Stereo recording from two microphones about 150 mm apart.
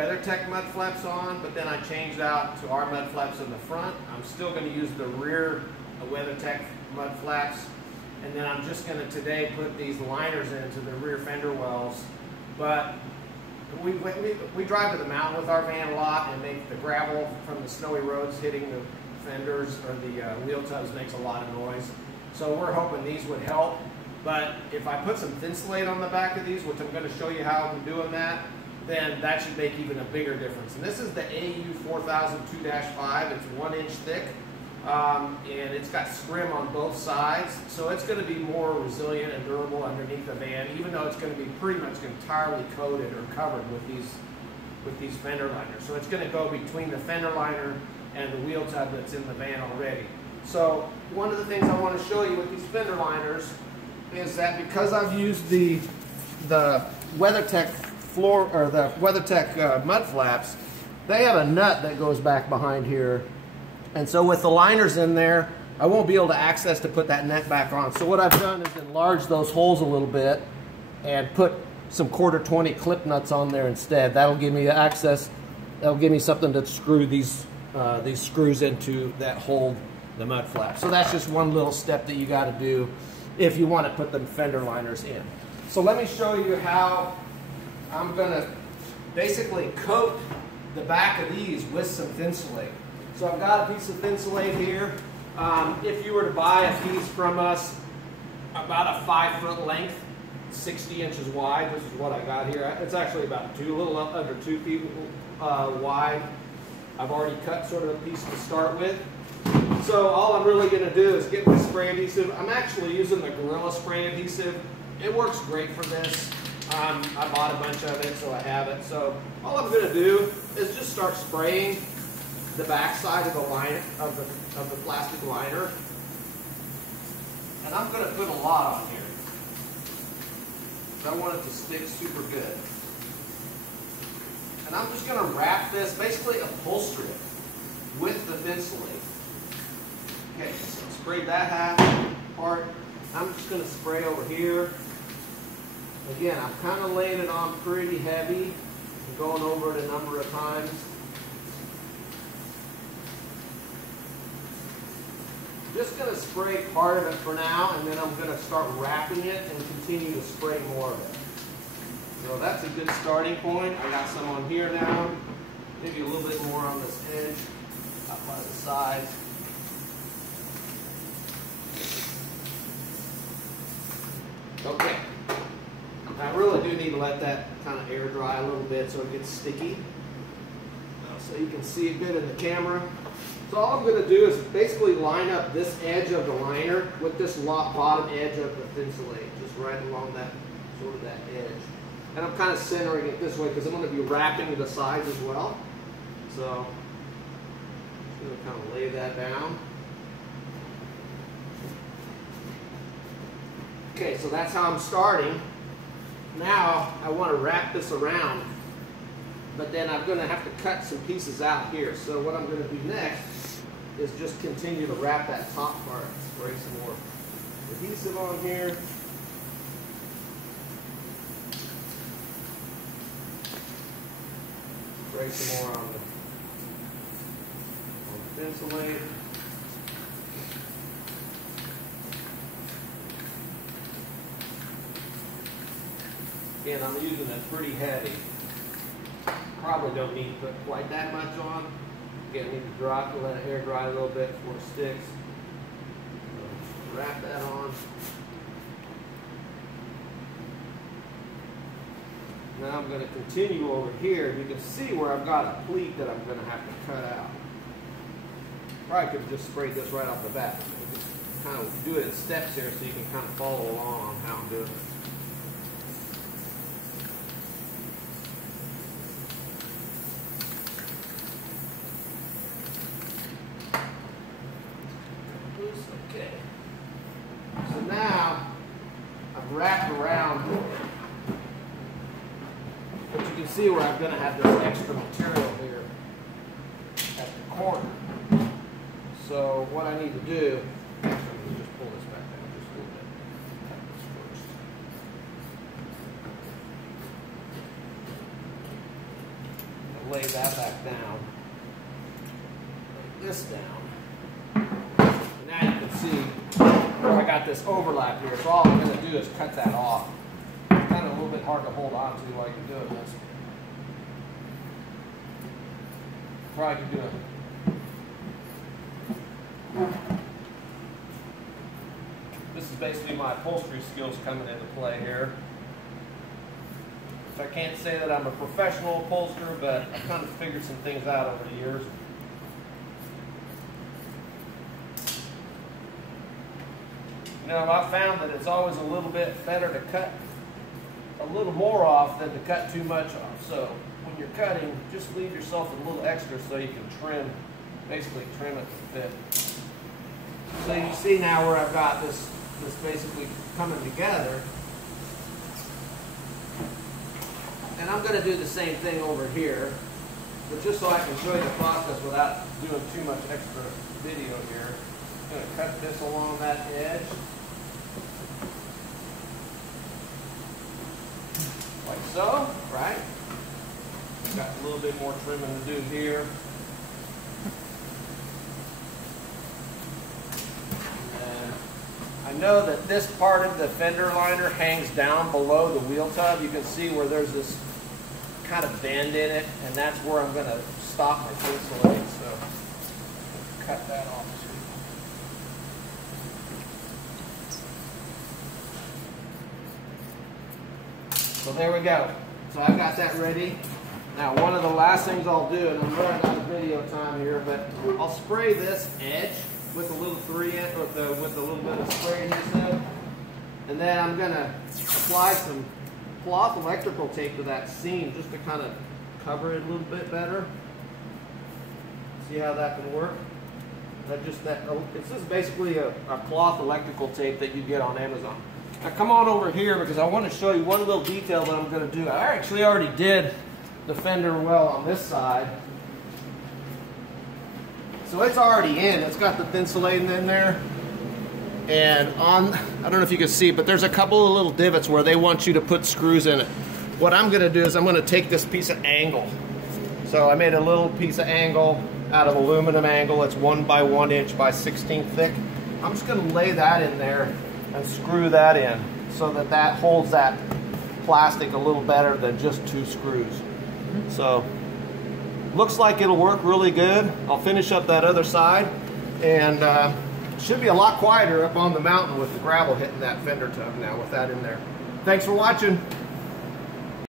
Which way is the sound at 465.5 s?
45° right (ahead or behind).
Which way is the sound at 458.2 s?
20° right (ahead or behind).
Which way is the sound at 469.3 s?
65° right (ahead or behind).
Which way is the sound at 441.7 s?
90° right.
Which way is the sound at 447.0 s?
80° right.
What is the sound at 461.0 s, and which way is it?
A man's voice, 30° right (ahead or behind).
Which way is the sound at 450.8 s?
50° right (ahead or behind).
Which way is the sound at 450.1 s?
80° right.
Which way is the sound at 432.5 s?
10° left (ahead or behind).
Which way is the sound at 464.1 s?
50° right (ahead or behind).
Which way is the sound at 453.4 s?
50° right (ahead or behind).